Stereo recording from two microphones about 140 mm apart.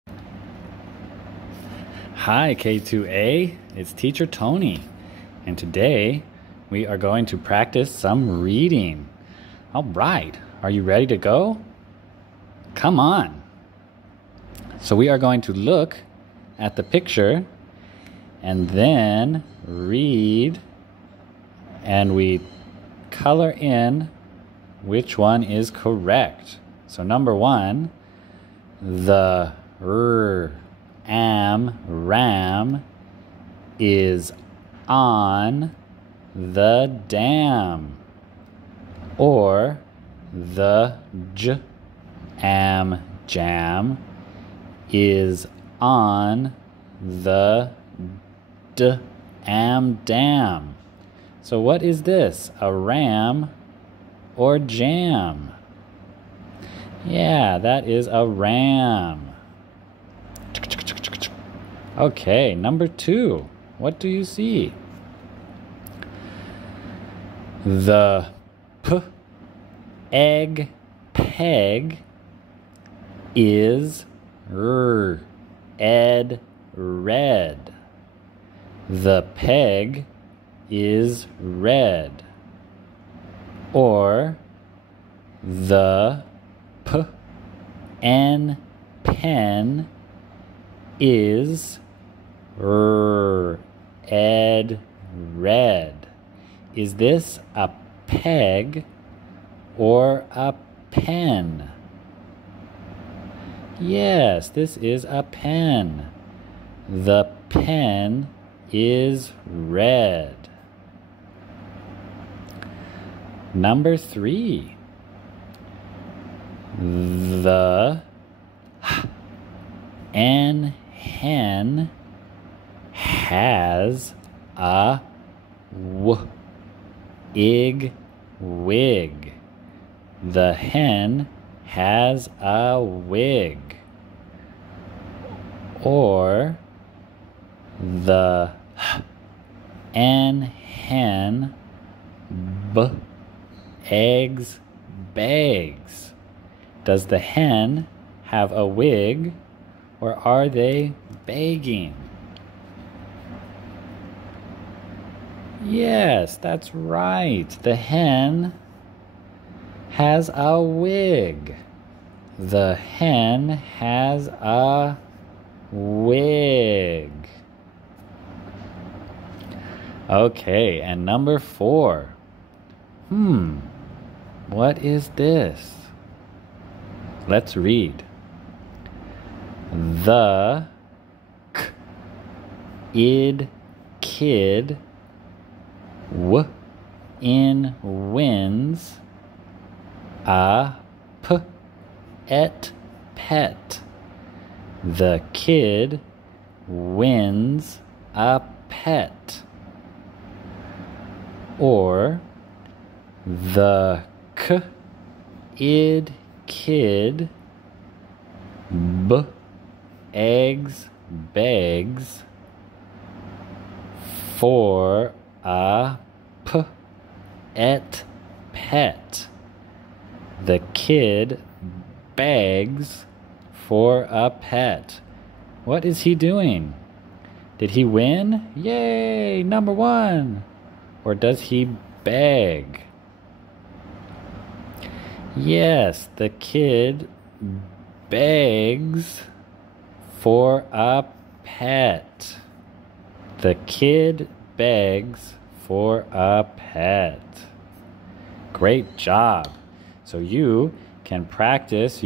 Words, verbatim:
Hi K two A, it's Teacher Tony, and today we are going to practice some reading. All right, are you ready to go? Come on. So we are going to look at the picture and then read, and we color in which one is correct. So number one, the r, am, ram is on the dam, or the j, am, jam is on the d, am, dam. So what is this, a ram or jam? Yeah, that is a ram. Okay, number two, what do you see? The p, egg, peg is r, ed, red. The peg is red. Or the p, n, pen is r, ed, red. Is this a peg or a pen? Yes, this is a pen. The pen is red. Number three. The n, hen has a w, ig, wig. The hen has a wig. Or the n, hen b, eggs, bags. Does the hen have a wig, or are they begging? Yes, that's right. The hen has a wig. The hen has a wig. Okay, and number four. Hmm, what is this? Let's read. The k, id, kid, w, in, wins, a, p, et, pet. The kid wins a pet. Or the k, id, kid, b, eggs, begs, for a p, et, pet. The kid begs for a pet. What is he doing? Did he win? Yay, number one. Or does he beg? Yes, the kid begs for a pet. The kid begs for a pet. Great job. So you can practice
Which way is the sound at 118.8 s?
45° right (ahead or behind).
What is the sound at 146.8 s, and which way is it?
Speech, 40° right (ahead or behind).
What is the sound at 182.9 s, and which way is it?
Speech, 40° right (ahead or behind).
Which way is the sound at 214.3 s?
40° right (ahead or behind).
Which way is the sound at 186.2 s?
35° right (ahead or behind).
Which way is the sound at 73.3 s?
40° right (ahead or behind).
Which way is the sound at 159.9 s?
30° right (ahead or behind).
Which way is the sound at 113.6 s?
40° right (ahead or behind).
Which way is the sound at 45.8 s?
35° right (ahead or behind).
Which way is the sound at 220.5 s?
40° right (ahead or behind).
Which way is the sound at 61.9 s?
40° right (ahead or behind).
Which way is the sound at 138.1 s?
45° right (ahead or behind).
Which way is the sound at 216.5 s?
35° right (ahead or behind).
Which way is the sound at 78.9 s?
35° right (ahead or behind).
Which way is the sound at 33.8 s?
35° right (ahead or behind).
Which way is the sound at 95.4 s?
40° right (ahead or behind).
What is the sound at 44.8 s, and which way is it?
Speech, 35° right (ahead or behind).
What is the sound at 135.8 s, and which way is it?
Speech, 40° right (ahead or behind).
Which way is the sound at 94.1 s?
45° right (ahead or behind).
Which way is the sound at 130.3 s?
45° right (ahead or behind).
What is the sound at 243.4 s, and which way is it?
Speech, 40° right (ahead or behind).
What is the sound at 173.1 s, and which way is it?
Speech, 20° right (ahead or behind).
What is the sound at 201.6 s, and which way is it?
Speech, 35° right (ahead or behind).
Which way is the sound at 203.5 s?
35° right (ahead or behind).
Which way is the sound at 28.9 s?
30° right (ahead or behind).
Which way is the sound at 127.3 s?
45° right (ahead or behind).